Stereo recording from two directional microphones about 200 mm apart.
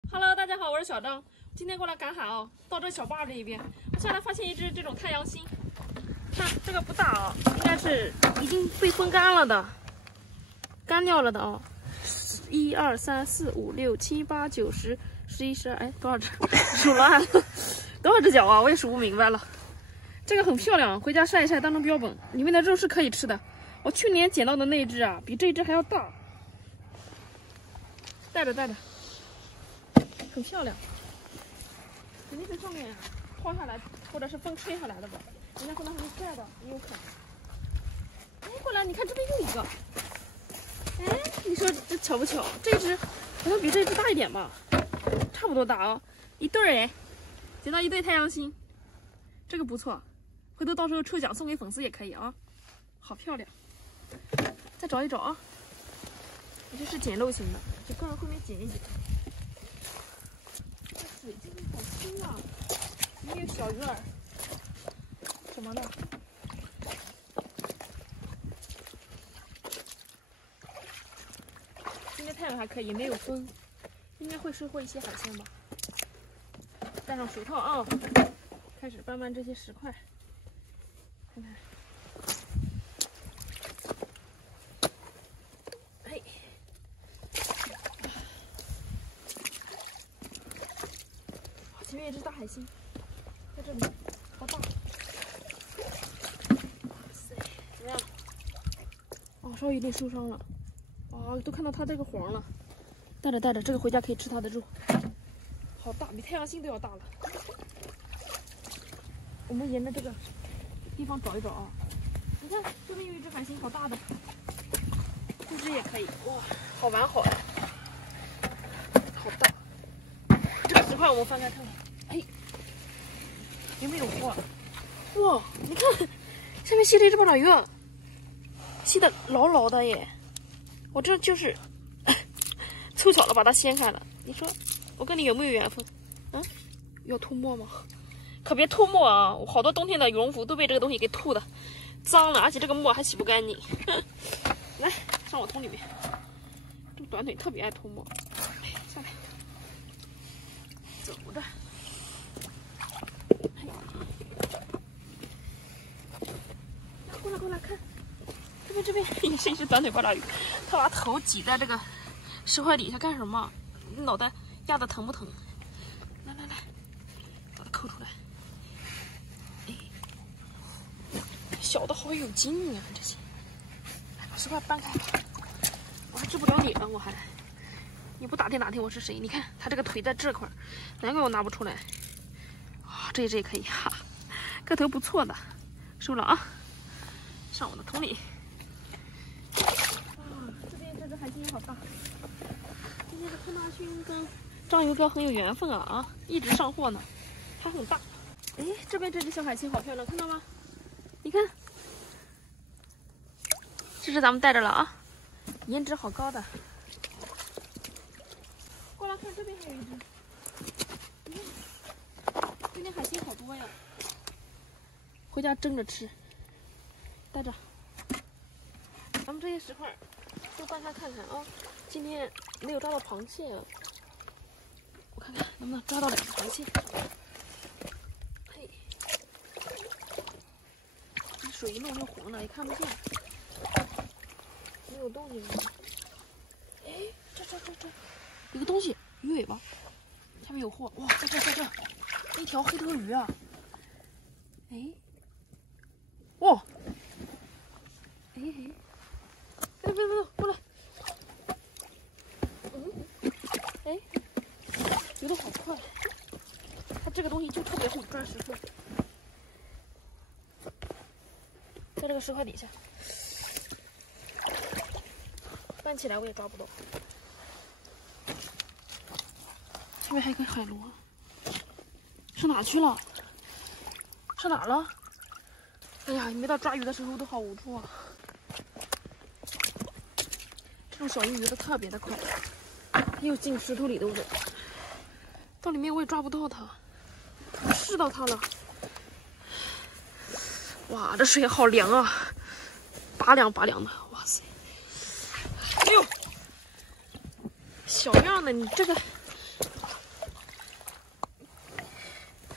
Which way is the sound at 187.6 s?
10° left (ahead or behind).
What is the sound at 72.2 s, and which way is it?
Speech, 50° left (ahead or behind).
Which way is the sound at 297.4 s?
45° left (ahead or behind).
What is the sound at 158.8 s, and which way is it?
A woman's voice, 30° left (ahead or behind).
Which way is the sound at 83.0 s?
25° left (ahead or behind).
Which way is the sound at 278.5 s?
10° left (ahead or behind).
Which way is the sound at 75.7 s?
15° left (ahead or behind).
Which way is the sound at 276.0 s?
Centre (ahead or behind).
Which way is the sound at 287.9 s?
Centre (ahead or behind).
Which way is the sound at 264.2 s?
45° left (ahead or behind).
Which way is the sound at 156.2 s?
30° left (ahead or behind).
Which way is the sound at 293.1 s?
15° left (ahead or behind).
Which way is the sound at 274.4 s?
20° left (ahead or behind).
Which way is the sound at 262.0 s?
30° left (ahead or behind).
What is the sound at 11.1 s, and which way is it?
A woman's voice, 10° right (ahead or behind).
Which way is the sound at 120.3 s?
50° left (ahead or behind).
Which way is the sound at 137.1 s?
40° left (ahead or behind).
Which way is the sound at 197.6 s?
35° left (ahead or behind).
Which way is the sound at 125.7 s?
30° left (ahead or behind).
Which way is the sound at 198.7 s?
5° left (ahead or behind).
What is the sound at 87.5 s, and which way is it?
Boat, 50° left (ahead or behind).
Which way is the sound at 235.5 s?
25° left (ahead or behind).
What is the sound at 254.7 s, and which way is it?
Rowboat, 35° left (ahead or behind).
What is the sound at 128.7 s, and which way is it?
Vehicle, 45° left (ahead or behind).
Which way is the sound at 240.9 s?
55° left (ahead or behind).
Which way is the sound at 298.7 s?
25° left (ahead or behind).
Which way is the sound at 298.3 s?
Centre (ahead or behind).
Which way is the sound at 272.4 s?
35° left (ahead or behind).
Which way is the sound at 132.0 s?
45° left (ahead or behind).